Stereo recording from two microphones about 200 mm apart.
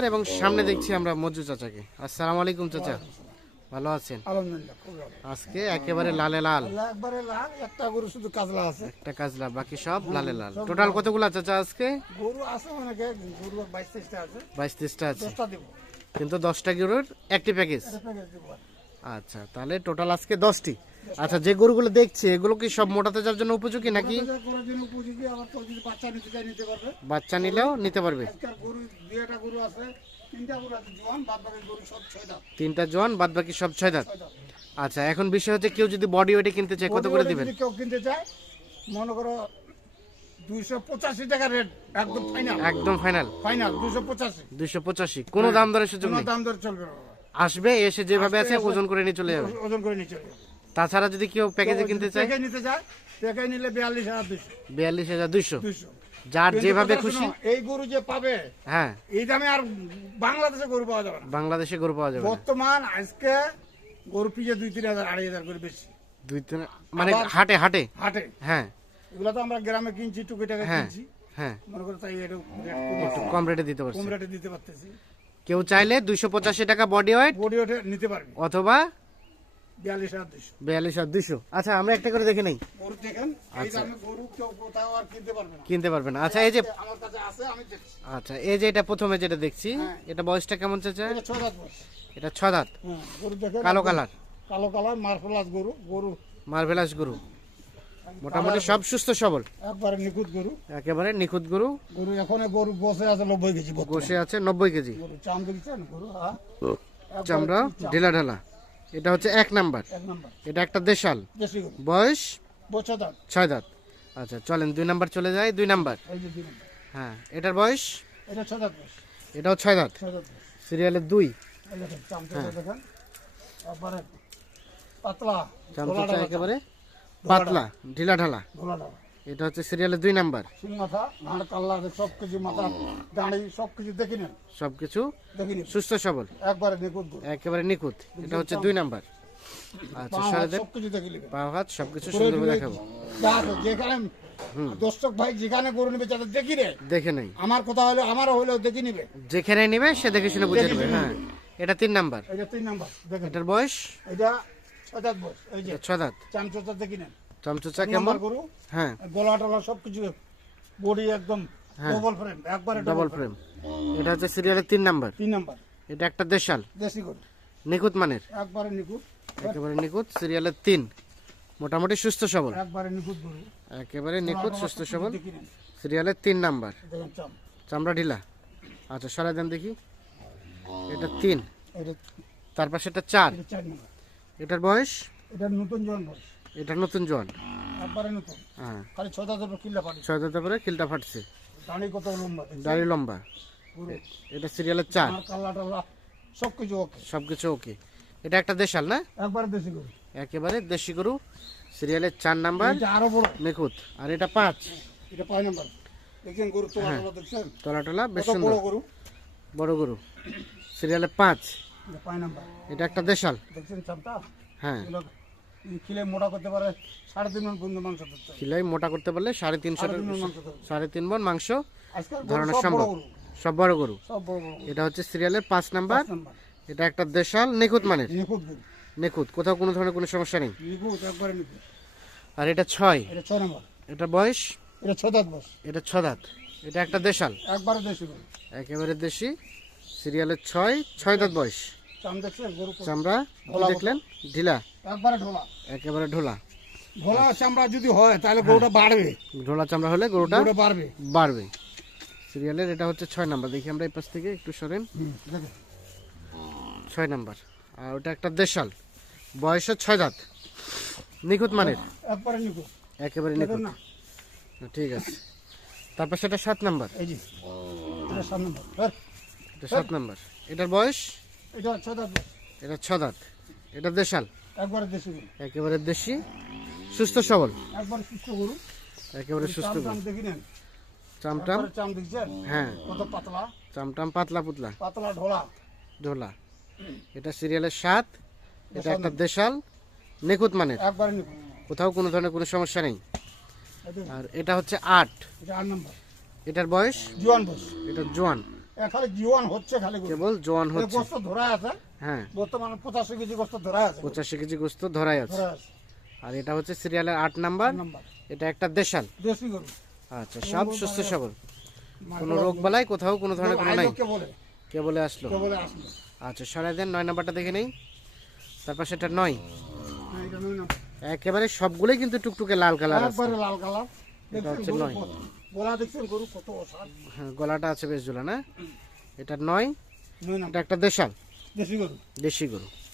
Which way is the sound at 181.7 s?
25° left (ahead or behind).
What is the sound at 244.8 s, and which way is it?
Speech, 25° left (ahead or behind).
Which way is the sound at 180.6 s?
40° right (ahead or behind).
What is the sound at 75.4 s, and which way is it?
Speech, 5° right (ahead or behind).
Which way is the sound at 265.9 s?
5° right (ahead or behind).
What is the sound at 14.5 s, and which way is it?
Speech, centre (ahead or behind).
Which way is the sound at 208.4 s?
30° left (ahead or behind).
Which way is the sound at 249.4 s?
10° right (ahead or behind).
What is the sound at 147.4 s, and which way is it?
Speech, 30° left (ahead or behind).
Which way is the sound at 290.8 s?
25° left (ahead or behind).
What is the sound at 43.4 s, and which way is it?
Speech, 10° left (ahead or behind).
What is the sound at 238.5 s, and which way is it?
Speech, centre (ahead or behind).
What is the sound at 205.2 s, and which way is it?
Speech, 40° left (ahead or behind).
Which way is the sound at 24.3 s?
55° left (ahead or behind).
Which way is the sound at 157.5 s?
Centre (ahead or behind).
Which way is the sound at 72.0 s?
10° left (ahead or behind).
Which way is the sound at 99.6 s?
40° left (ahead or behind).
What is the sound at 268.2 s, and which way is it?
Speech, 25° left (ahead or behind).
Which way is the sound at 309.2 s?
5° left (ahead or behind).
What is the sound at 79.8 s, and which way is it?
A man's voice, 10° left (ahead or behind).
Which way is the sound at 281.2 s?
5° left (ahead or behind).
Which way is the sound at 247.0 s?
55° left (ahead or behind).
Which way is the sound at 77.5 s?
5° left (ahead or behind).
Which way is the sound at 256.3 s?
45° right (ahead or behind).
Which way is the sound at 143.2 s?
30° left (ahead or behind).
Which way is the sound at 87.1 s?
20° left (ahead or behind).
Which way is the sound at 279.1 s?
5° right (ahead or behind).